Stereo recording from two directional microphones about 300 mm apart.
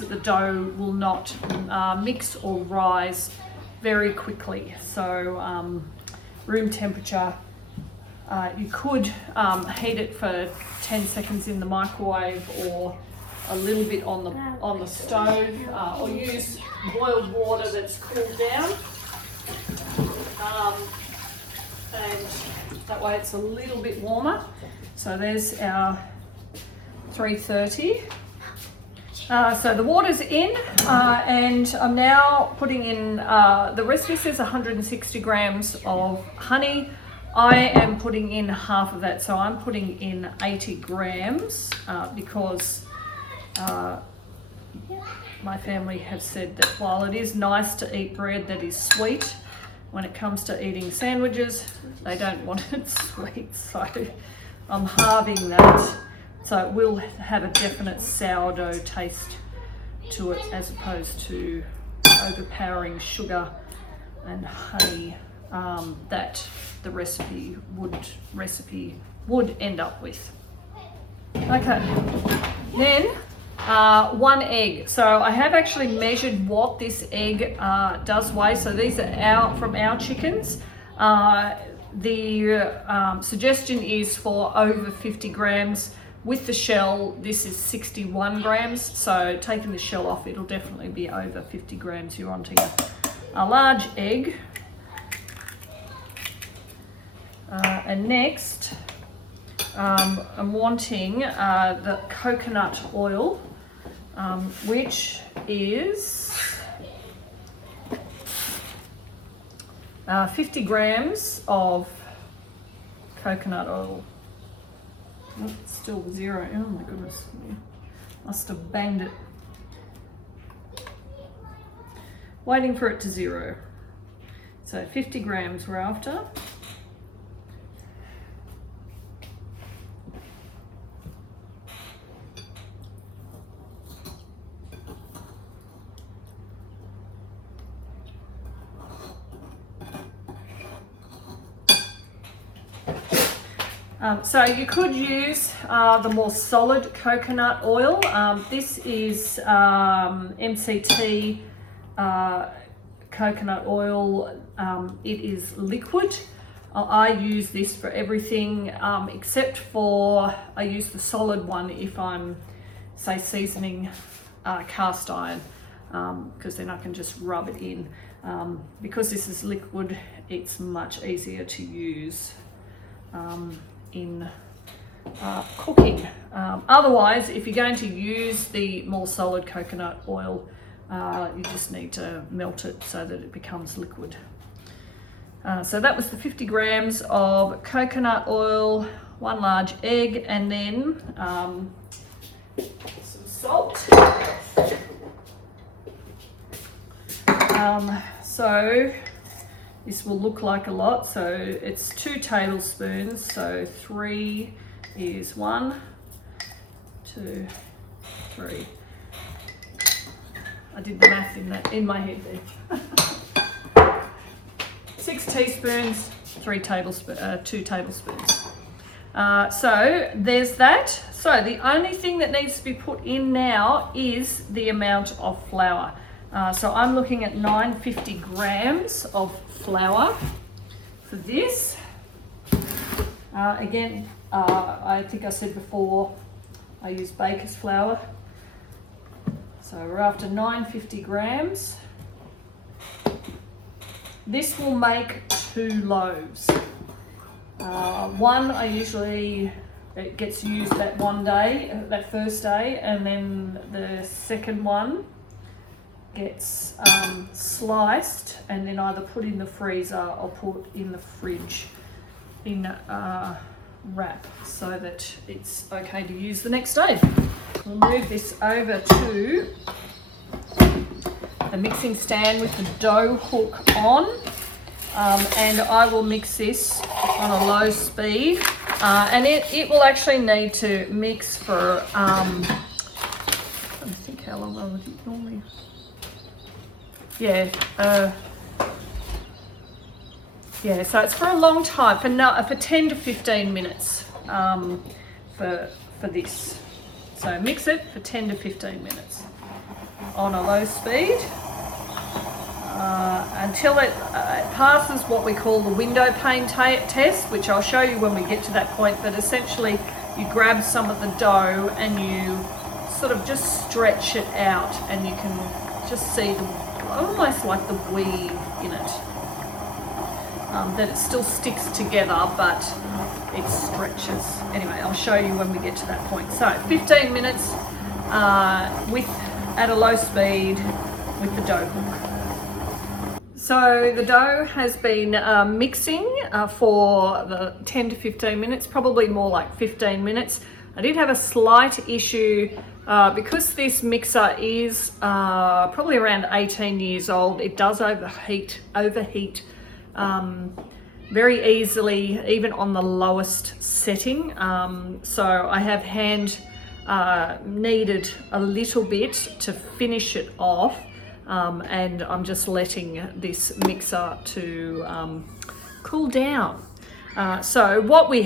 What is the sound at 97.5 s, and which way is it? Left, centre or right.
A woman's voice, centre.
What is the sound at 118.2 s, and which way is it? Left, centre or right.
A woman's voice, centre.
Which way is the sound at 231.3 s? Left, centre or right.
Centre.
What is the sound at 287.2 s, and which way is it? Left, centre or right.
A woman's voice, centre.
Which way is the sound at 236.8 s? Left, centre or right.
Centre.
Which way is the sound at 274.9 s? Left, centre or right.
Centre.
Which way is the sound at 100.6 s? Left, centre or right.
Centre.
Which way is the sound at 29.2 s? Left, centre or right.
Centre.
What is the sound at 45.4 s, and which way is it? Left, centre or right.
A woman's voice, centre.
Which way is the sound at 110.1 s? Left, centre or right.
Centre.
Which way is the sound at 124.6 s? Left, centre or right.
Centre.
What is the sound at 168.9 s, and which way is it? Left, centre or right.
Speech, centre.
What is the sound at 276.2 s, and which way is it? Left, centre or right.
A woman's voice, centre.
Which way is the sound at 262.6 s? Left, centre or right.
Centre.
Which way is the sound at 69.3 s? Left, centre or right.
Centre.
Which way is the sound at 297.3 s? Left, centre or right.
Centre.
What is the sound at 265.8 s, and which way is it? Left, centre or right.
Speech, centre.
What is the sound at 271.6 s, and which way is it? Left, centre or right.
Speech, centre.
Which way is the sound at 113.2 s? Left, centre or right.
Centre.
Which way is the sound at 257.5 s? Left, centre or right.
Centre.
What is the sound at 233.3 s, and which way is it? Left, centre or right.
A woman's voice, centre.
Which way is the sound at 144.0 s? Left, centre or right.
Centre.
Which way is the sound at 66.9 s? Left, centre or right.
Centre.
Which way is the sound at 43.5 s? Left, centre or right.
Centre.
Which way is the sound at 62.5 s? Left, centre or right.
Centre.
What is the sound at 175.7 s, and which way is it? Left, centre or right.
Speech, centre.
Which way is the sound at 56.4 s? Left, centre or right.
Centre.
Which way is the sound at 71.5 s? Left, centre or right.
Centre.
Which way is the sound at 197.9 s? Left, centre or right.
Centre.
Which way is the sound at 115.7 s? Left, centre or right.
Centre.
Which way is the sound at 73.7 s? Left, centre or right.
Centre.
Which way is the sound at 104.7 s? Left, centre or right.
Centre.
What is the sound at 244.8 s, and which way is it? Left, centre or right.
A woman's voice, centre.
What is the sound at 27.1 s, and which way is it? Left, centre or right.
Speech, centre.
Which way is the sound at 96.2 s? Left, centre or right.
Centre.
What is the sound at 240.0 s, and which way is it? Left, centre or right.
A woman's voice, centre.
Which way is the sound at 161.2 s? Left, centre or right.
Centre.